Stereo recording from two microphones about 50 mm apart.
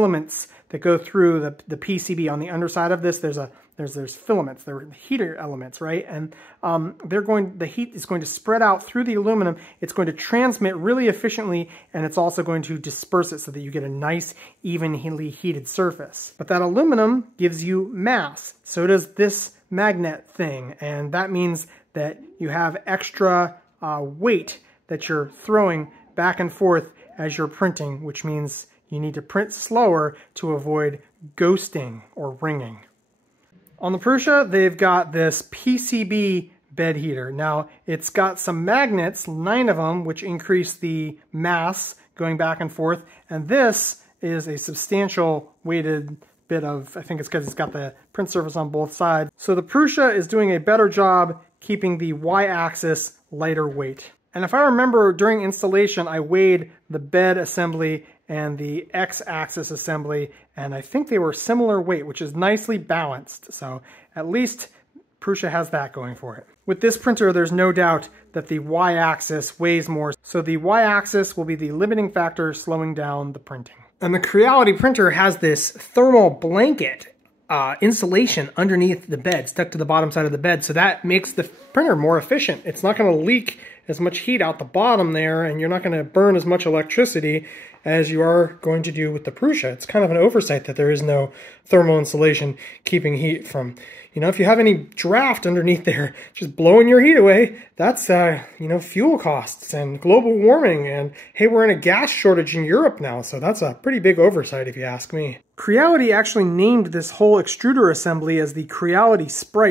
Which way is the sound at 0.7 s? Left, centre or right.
Right.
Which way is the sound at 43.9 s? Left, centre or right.
Right.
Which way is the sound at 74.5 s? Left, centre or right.
Left.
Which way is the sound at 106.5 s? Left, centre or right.
Right.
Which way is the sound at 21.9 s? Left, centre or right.
Right.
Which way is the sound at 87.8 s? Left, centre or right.
Left.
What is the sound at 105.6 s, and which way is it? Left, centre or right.
Speech, right.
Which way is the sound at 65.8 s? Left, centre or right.
Right.